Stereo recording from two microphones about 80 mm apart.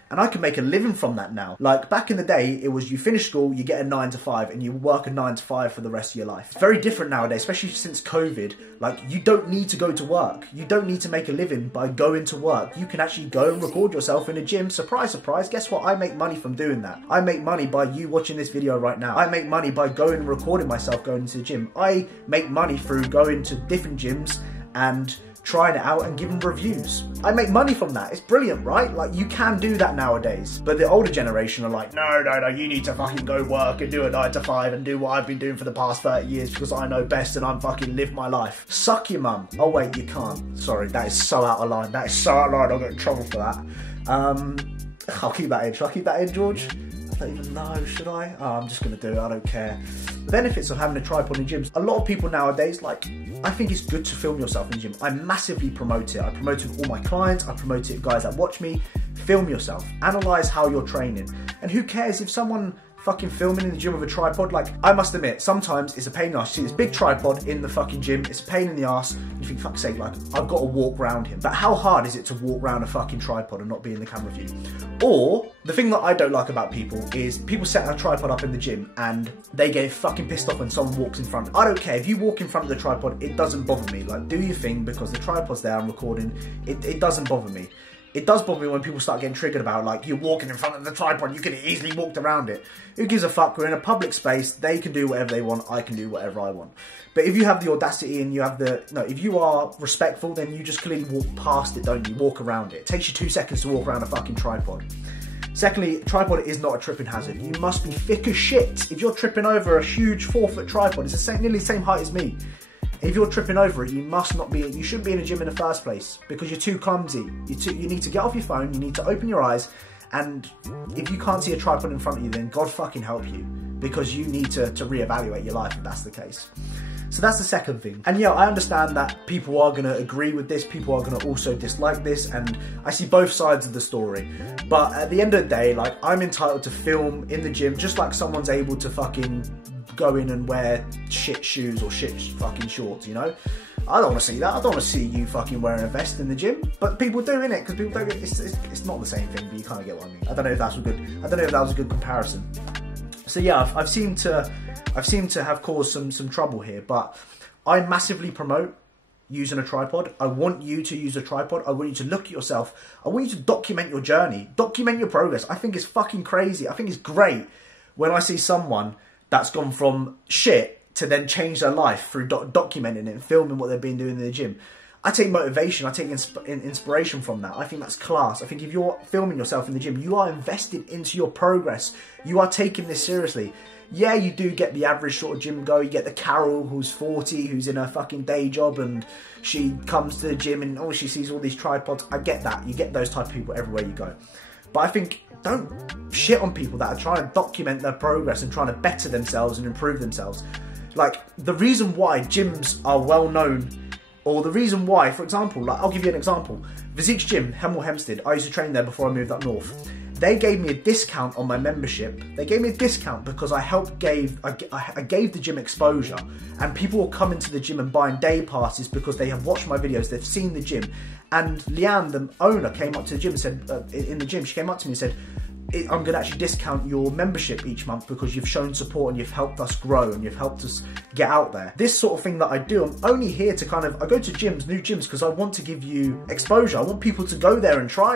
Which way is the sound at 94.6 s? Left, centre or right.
Right.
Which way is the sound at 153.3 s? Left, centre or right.
Right.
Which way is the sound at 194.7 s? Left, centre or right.
Right.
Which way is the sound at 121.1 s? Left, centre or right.
Right.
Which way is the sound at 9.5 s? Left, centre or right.
Left.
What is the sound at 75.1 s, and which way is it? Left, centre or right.
Speech, right.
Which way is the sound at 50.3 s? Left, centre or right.
Right.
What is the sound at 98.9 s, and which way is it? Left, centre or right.
Speech, right.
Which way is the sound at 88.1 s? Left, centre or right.
Centre.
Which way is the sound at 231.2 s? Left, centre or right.
Right.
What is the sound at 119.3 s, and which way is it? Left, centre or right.
Speech, centre.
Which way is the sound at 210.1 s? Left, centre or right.
Right.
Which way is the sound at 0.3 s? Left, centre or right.
Right.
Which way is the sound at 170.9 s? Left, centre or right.
Right.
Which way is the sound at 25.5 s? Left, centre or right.
Right.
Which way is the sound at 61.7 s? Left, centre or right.
Right.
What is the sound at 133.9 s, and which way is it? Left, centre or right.
Speech, centre.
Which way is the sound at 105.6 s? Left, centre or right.
Right.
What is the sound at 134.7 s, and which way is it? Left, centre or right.
Speech, right.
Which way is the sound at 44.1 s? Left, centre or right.
Right.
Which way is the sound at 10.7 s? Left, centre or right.
Right.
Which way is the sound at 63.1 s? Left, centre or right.
Right.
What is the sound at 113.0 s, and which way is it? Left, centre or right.
Speech, centre.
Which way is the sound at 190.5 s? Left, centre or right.
Right.